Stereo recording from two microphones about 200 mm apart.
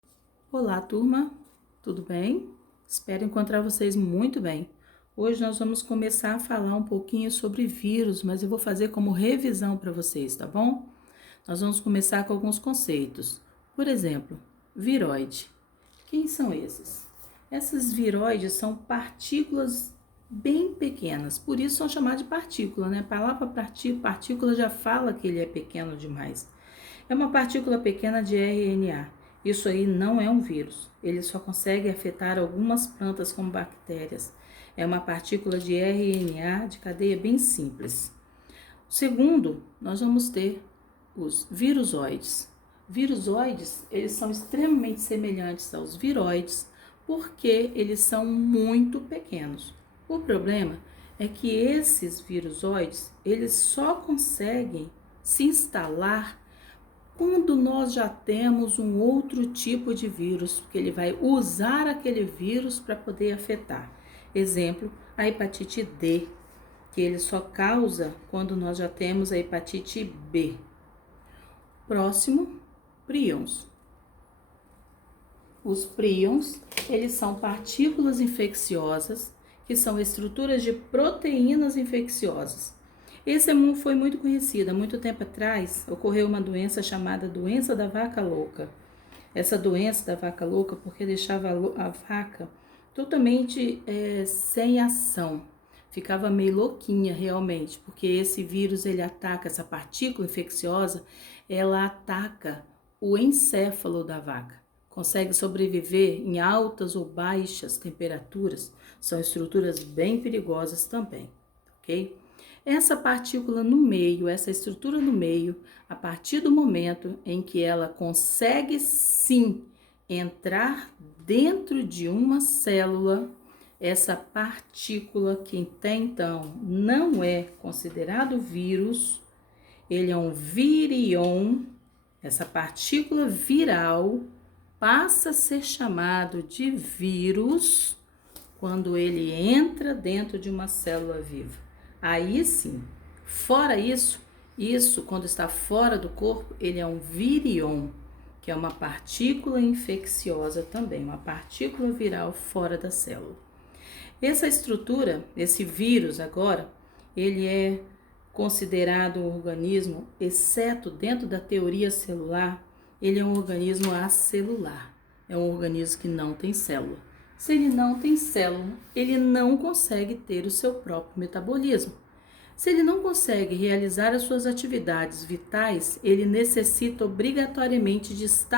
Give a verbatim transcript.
Olá, turma, tudo bem? Espero encontrar vocês muito bem. Hoje nós vamos começar a falar um pouquinho sobre vírus, mas eu vou fazer como revisão para vocês, tá bom? Nós vamos começar com alguns conceitos. Por exemplo, viroide. Quem são esses? Essas viroides são partículas bem pequenas, por isso são chamadas de partícula, né? A palavra partícula já fala que ele é pequeno demais. É uma partícula pequena de R N A. Isso aí não é um vírus, ele só consegue afetar algumas plantas como bactérias. É uma partícula de R N A de cadeia bem simples. Segundo, nós vamos ter os virusoides. Virusoides, eles são extremamente semelhantes aos viroides, porque eles são muito pequenos. O problema é que esses virusoides, eles só conseguem se instalar quando nós já temos um outro tipo de vírus, porque ele vai usar aquele vírus para poder afetar. Exemplo, a hepatite D, que ele só causa quando nós já temos a hepatite B. Próximo, príons. Os príons, eles são partículas infecciosas, que são estruturas de proteínas infecciosas. Esse foi muito conhecido. Há muito tempo atrás, ocorreu uma doença chamada doença da vaca louca. Essa doença da vaca louca, porque deixava a vaca totalmente é, sem ação. Ficava meio louquinha realmente, porque esse vírus, ele ataca, essa partícula infecciosa, ela ataca o encéfalo da vaca. Consegue sobreviver em altas ou baixas temperaturas. São estruturas bem perigosas também, ok? Essa partícula no meio, essa estrutura no meio, a partir do momento em que ela consegue sim entrar dentro de uma célula, essa partícula que até então não é considerado vírus, ele é um virion, essa partícula viral passa a ser chamado de vírus quando ele entra dentro de uma célula viva. Aí sim, fora isso, isso quando está fora do corpo, ele é um virion, que é uma partícula infecciosa também, uma partícula viral fora da célula. Essa estrutura, esse vírus agora, ele é considerado um organismo, exceto dentro da teoria celular, ele é um organismo acelular, é um organismo que não tem célula. Se ele não tem célula, ele não consegue ter o seu próprio metabolismo. Se ele não consegue realizar as suas atividades vitais, ele necessita obrigatoriamente de estar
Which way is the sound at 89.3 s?
50° left (ahead or behind).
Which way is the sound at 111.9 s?
50° left (ahead or behind).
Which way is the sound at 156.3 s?
50° left (ahead or behind).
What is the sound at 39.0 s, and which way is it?
Speech, 55° left (ahead or behind).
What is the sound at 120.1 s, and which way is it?
Speech, 50° left (ahead or behind).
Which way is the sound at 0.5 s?
50° left (ahead or behind).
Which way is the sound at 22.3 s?
50° left (ahead or behind).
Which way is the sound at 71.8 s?
50° left (ahead or behind).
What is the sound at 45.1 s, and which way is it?
Speech, 55° left (ahead or behind).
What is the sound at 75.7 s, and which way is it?
Speech, 45° left (ahead or behind).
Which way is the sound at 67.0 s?
50° left (ahead or behind).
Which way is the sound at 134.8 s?
55° left (ahead or behind).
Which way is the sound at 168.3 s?
50° left (ahead or behind).